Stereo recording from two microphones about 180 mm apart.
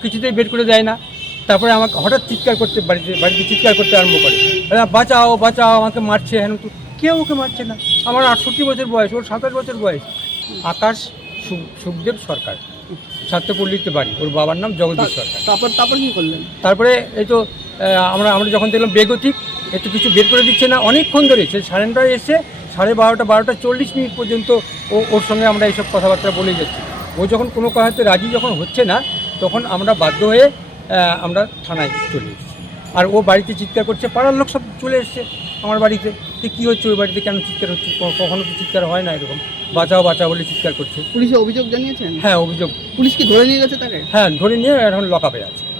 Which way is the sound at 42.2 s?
10° left (ahead or behind).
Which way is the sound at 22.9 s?
10° left (ahead or behind).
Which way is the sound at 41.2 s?
65° right (ahead or behind).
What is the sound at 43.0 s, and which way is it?
Speech, 65° right (ahead or behind).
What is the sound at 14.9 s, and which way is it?
Speech, 55° right (ahead or behind).